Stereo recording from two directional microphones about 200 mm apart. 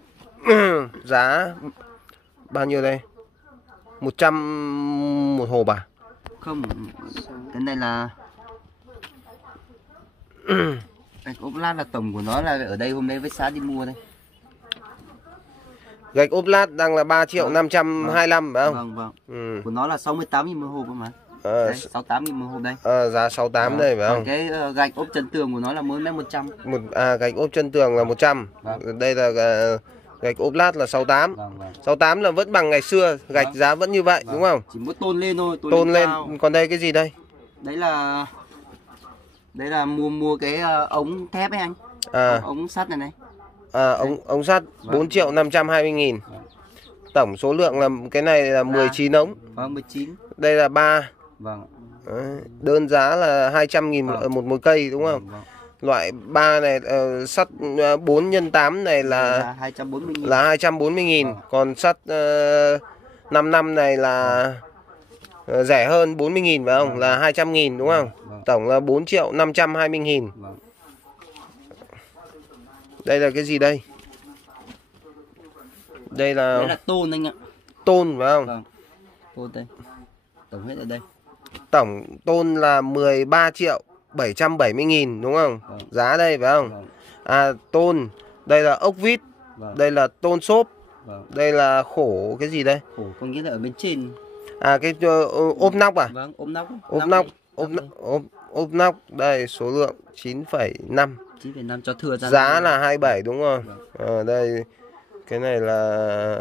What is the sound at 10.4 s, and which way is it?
Speech, centre (ahead or behind).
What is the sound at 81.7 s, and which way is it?
Speech, 5° left (ahead or behind).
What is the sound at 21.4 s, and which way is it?
Speech, 5° right (ahead or behind).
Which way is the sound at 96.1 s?
25° left (ahead or behind).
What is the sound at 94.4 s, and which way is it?
Speech, centre (ahead or behind).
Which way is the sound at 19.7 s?
20° right (ahead or behind).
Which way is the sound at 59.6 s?
20° right (ahead or behind).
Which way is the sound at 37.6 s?
25° right (ahead or behind).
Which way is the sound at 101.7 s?
20° left (ahead or behind).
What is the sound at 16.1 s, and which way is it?
Speech, 5° right (ahead or behind).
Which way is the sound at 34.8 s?
25° right (ahead or behind).